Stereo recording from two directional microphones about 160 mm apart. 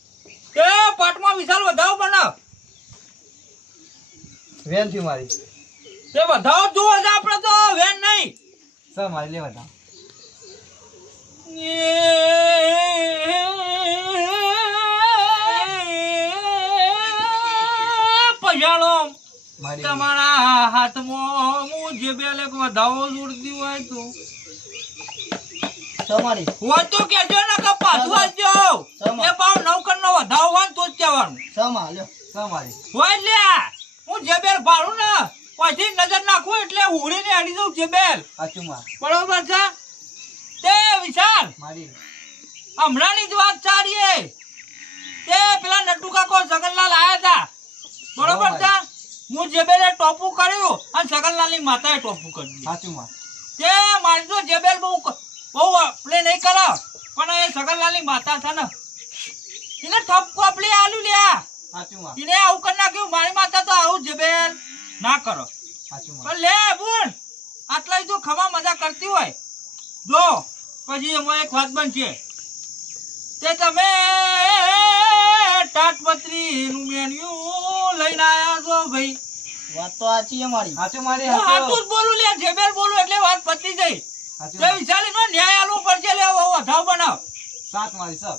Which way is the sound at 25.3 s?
Centre (ahead or behind).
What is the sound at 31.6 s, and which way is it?
A man's voice, 20° right (ahead or behind).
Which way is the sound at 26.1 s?
5° right (ahead or behind).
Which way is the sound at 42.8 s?
5° right (ahead or behind).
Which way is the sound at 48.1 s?
10° right (ahead or behind).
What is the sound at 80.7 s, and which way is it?
Speech, centre (ahead or behind).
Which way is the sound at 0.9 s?
Centre (ahead or behind).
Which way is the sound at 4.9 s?
Centre (ahead or behind).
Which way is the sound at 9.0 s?
10° left (ahead or behind).